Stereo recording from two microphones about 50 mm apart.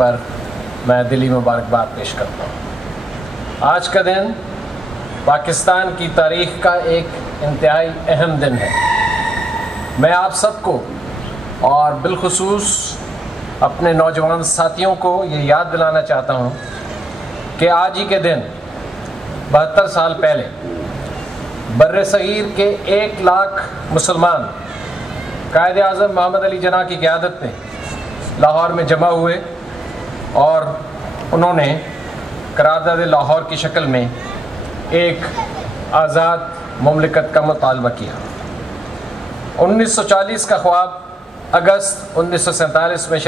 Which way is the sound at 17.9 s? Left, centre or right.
Centre.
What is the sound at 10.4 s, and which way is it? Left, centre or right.
A man's voice, left.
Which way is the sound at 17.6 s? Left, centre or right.
Left.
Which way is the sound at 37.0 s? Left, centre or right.
Left.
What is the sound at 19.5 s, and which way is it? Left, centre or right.
A man's voice, left.